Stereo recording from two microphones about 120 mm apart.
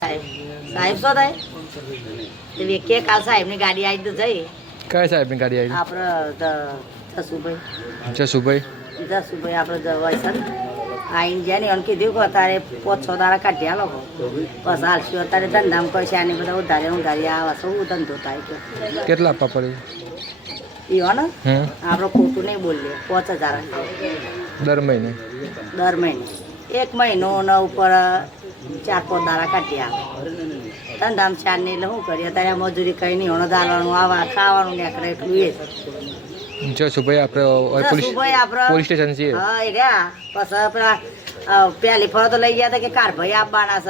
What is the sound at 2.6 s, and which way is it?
A woman's voice, 10° left (ahead or behind).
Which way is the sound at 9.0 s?
20° left (ahead or behind).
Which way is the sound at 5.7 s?
20° left (ahead or behind).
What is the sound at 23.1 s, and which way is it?
A woman's voice, 20° left (ahead or behind).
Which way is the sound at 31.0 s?
20° left (ahead or behind).